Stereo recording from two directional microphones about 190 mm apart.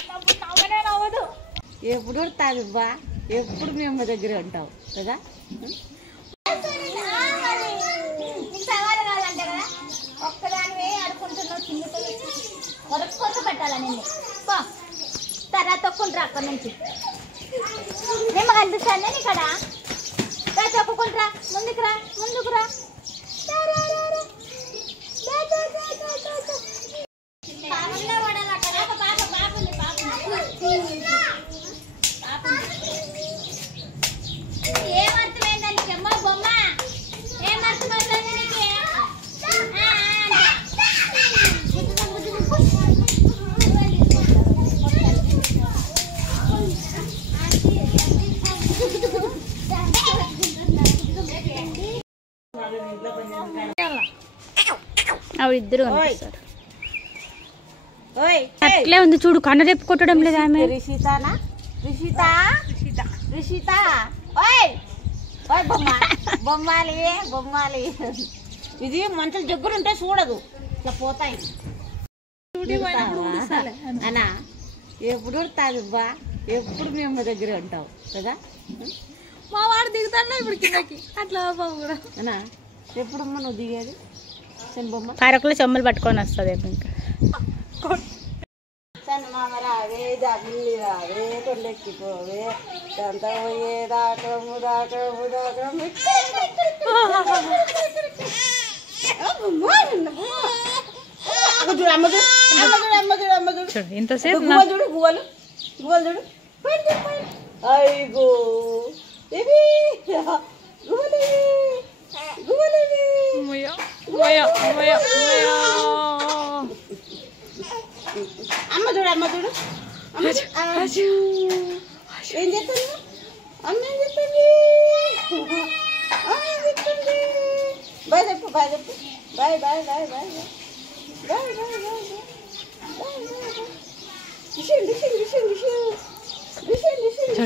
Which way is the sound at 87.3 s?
10° right (ahead or behind).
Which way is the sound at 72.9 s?
55° right (ahead or behind).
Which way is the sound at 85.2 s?
Centre (ahead or behind).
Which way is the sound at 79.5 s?
10° right (ahead or behind).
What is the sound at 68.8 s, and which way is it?
Speech, 35° right (ahead or behind).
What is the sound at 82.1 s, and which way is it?
Speech, 55° right (ahead or behind).